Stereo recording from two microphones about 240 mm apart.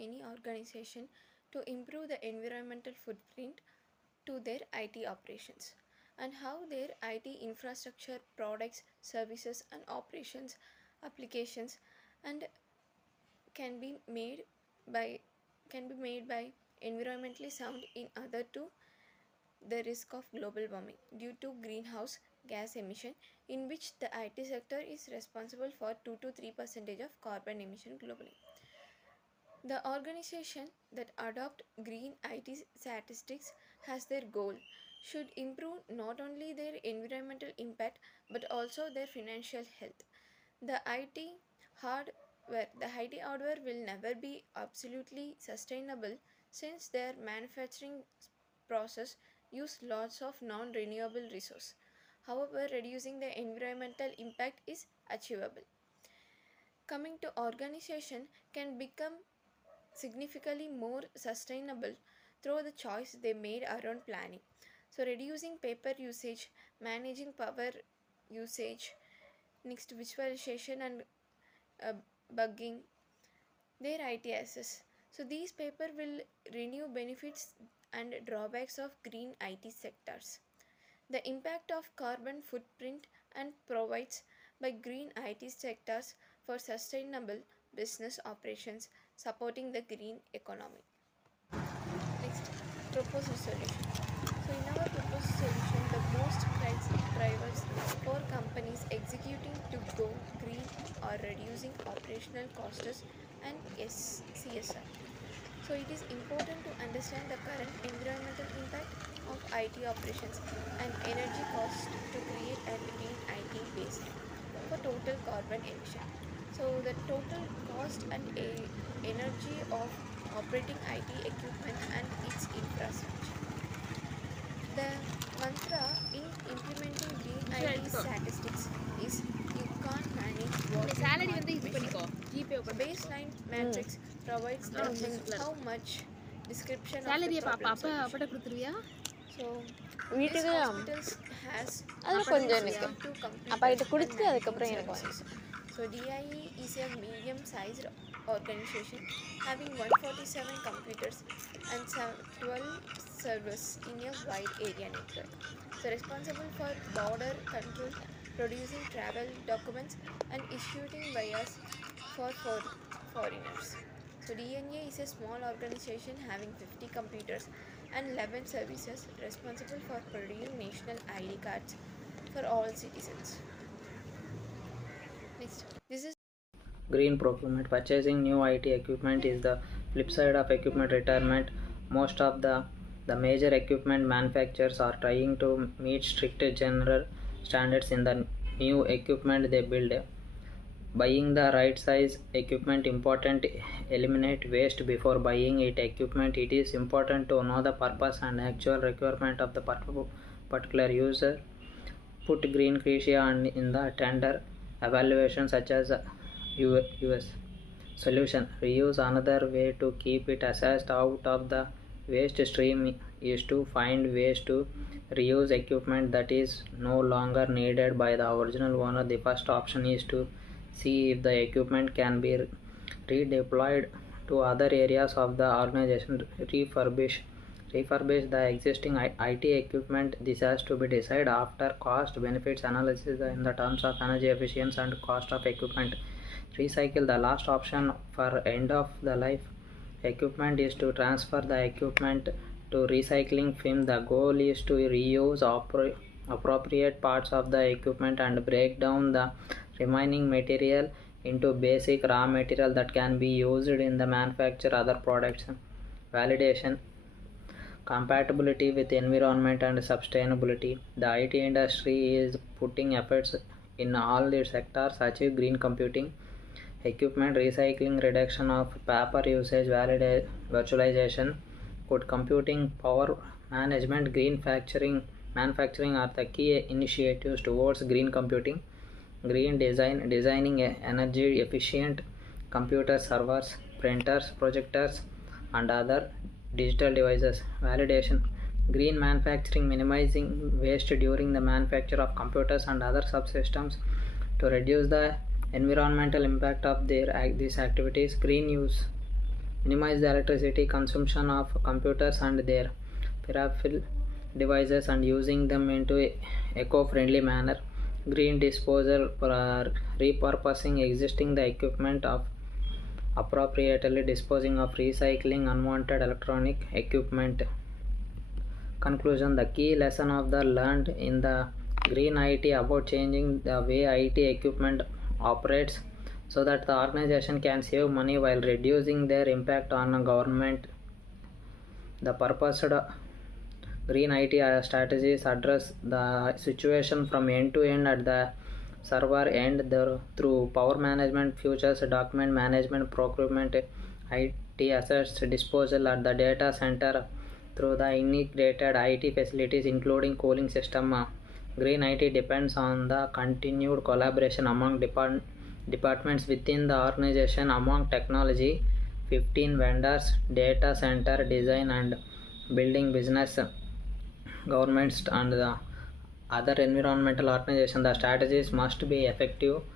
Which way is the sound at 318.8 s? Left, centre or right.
Centre.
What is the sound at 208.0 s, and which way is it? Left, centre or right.
Speech, centre.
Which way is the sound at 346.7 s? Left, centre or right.
Centre.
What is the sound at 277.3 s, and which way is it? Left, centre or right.
Speech, centre.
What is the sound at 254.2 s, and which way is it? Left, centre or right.
Speech, centre.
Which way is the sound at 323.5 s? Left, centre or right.
Centre.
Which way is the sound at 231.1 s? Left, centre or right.
Centre.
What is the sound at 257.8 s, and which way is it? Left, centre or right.
Speech, centre.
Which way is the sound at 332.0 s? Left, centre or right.
Centre.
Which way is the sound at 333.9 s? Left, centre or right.
Centre.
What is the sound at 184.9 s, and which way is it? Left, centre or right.
Speech, centre.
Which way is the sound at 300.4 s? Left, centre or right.
Centre.